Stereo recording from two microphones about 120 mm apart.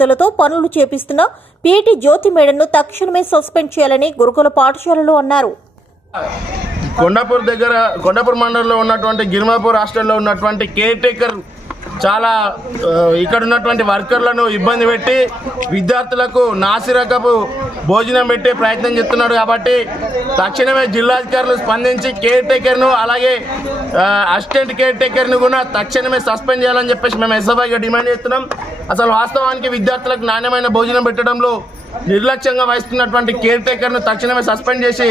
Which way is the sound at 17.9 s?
Centre (ahead or behind).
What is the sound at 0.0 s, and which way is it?
A woman's voice, 15° left (ahead or behind).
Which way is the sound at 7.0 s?
5° left (ahead or behind).